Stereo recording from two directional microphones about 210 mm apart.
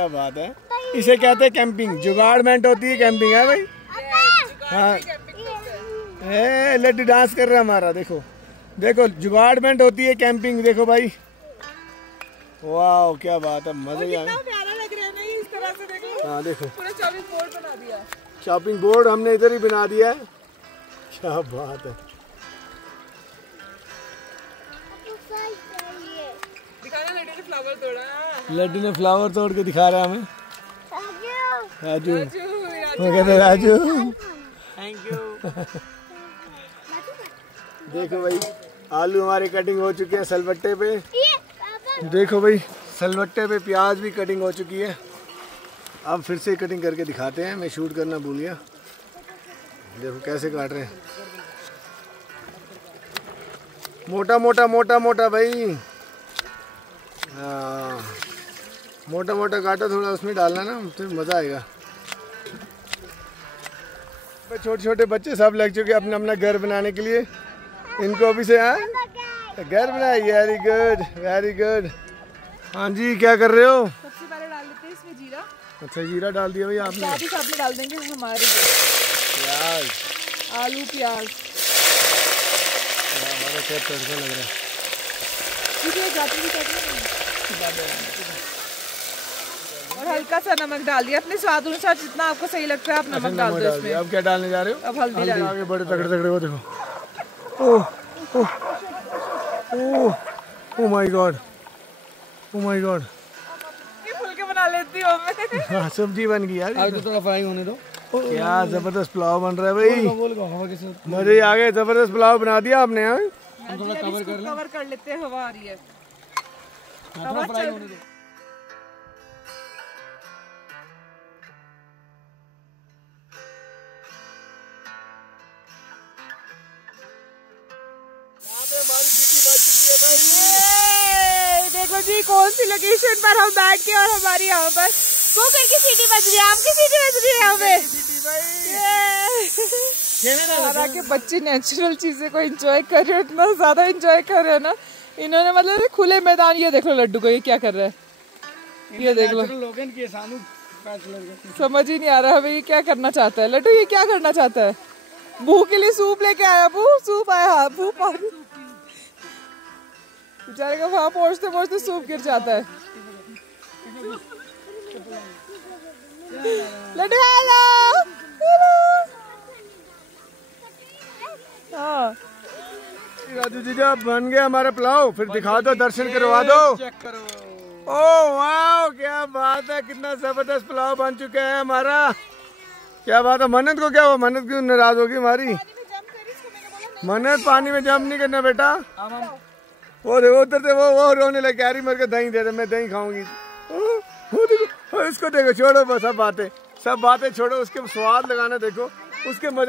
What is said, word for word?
क्या बात है, इसे कहते हैं कैंपिंग। जुगाड़मेंट होती है कैंपिंग है भाई। हाँ ए लड्डू डांस कर रहा है हमारा, देखो देखो जुगाड़मेंट होती है कैंपिंग। देखो भाई वाह क्या बात है, मजा ही आ गया। हाँ देखो पूरा चॉपिंग बोर्ड बना दिया। चॉपिंग बोर्ड हमने इधर ही बना दिया है, क्या बात है। लड्डू ने फ्लावर तोड़ा, लड्डू ने फ्लावर तोड़ के दिखा रहा है हमें। राजू वो कहते राजू थैंक यू। देखो भाई आलू हमारे कटिंग हो चुके हैं सलबट्टे पे। देखो भाई सलबट्टे पे प्याज भी कटिंग हो चुकी है। अब फिर से कटिंग करके दिखाते हैं, मैं शूट करना भूल गया। देखो कैसे काट रहे हैं, मोटा मोटा मोटा मोटा भाई। हाँ मोटा मोटा काटा, थोड़ा उसमें डालना ना तो मज़ा आएगा। छोटे छोटे बच्चे सब लग चुके अपना अपना घर बनाने के लिए। इनको अभी से हाँ घर बनाइए, वेरी गुड वेरी गुड। हाँ जी क्या कर रहे हो? सबसे पहले डाल देते हैं इसमें जीरा। अच्छा जीरा डाल दिया भाई आपने, साथ ही साथ में डाल देंगे हमारे प्याज, आलू प्याज। हमारा क्या तड़का लग रहा है। और हल्का सा नमक डाल दिया अपने स्वाद अनुसार, जितना आपको सही लगता है आप नमक डाल दो इसमें। अब क्या डालने जा रहे हो? अब हल्दी डाल। आगे बड़े तगड़े तगड़े हो देखो। ओह ओह oh my God oh my God, ये फुलके बना लेती हूं मैं। हां सब्जी बन गई यार, आगे थोड़ा फ्राई होने दो। क्या जबरदस्त पुलाव बन रहा है भाई, मजे आ गए। जबरदस्त पुलाव बना दिया आपने। हाँ थोड़ा कवर कर कवर कर लेते हैं, हवा आ रही है। थोड़ा फ्राई होने दो। देखो जी कौन सी लोकेशन पर हम बैठ के, और हमारी यहाँ पर कुकर की सीटी बज रही है, आपकी सीटी बज रही है यहाँ पे। हालांकि बच्चे नेचुरल चीजें को एंजॉय कर रहे हैं, इतना ज्यादा एंजॉय कर रहे हैं ना इन्होंने, मतलब खुले मैदान। ये देख लो लड्डू को, ये क्या कर रहा है, ये देख लो। समझ ही नहीं आ रहा है ये क्या करना चाहता है लड्डू, ये क्या करना चाहता है। बू के लिए सूप लेके आया, बू सूप आया, बू पानी बेचारे का वहां पहुंचते पहुंचते सूप गिर जाता है। लड्डू हेलो हाँ राजू जीजा बन गया हमारा पुलाव, फिर दिखा दो, दर्शन करवा दो। चेक करो। ओह वाह क्या बात है, कितना जबरदस्त पुलाव बन चुका है हमारा। क्या बात है। मन्नत को क्या हुआ, मन्नत क्यों नाराज होगी हमारी? मन्नत पानी में जंप नहीं करना बेटा। वो देखो उधर से वो वो रोने लगे, यारी मर के दही दे रहे, मैं दही खाऊंगी। वो देखो इसको देखो, छोड़ो बस सब बातें सब बातें छोड़ो, उसके स्वाद लगाना देखो, उसके मजे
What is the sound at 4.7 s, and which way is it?
Speech, 40° left (ahead or behind).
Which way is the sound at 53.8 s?
Centre (ahead or behind).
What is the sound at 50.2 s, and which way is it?
Speech, centre (ahead or behind).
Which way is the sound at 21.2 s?
25° left (ahead or behind).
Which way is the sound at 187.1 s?
10° left (ahead or behind).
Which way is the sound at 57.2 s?
Centre (ahead or behind).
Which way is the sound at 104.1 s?
5° left (ahead or behind).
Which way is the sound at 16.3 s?
20° left (ahead or behind).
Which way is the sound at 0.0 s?
35° left (ahead or behind).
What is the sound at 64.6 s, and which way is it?
Speech, 5° left (ahead or behind).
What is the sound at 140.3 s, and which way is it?
Speech, 35° right (ahead or behind).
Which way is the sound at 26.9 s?
50° right (ahead or behind).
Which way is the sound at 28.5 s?
30° left (ahead or behind).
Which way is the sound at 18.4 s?
25° left (ahead or behind).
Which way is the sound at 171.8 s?
10° right (ahead or behind).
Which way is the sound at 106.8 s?
40° left (ahead or behind).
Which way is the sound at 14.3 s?
30° right (ahead or behind).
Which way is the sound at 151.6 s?
25° right (ahead or behind).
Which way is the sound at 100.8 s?
10° left (ahead or behind).